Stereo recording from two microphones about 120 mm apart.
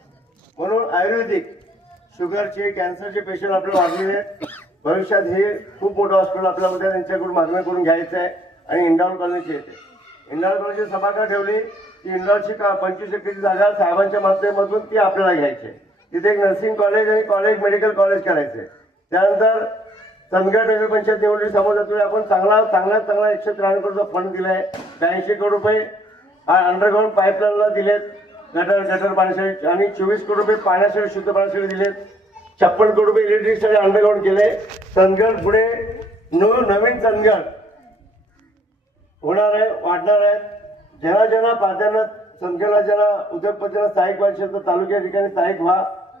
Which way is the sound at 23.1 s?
25° left (ahead or behind).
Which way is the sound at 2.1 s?
25° left (ahead or behind).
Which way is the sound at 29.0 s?
25° left (ahead or behind).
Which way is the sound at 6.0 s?
25° left (ahead or behind).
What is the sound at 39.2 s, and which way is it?
A man's voice, 35° left (ahead or behind).